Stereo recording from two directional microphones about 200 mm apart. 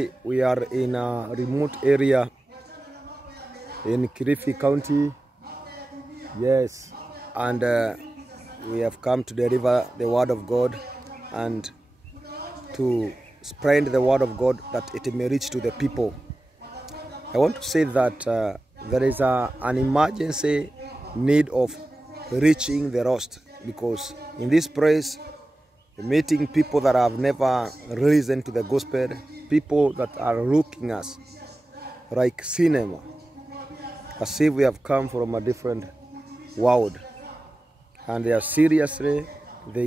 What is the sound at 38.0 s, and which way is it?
Speech, 5° right (ahead or behind).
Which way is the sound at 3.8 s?
5° right (ahead or behind).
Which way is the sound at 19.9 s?
5° right (ahead or behind).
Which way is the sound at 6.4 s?
15° right (ahead or behind).